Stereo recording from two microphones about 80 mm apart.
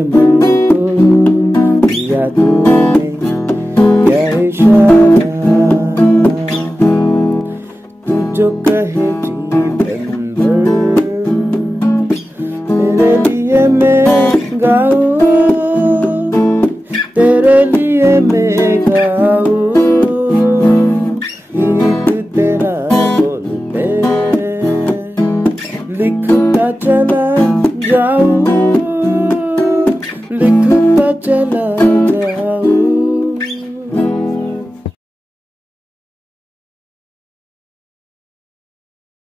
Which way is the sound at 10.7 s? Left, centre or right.
Centre.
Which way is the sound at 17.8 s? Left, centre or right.
Right.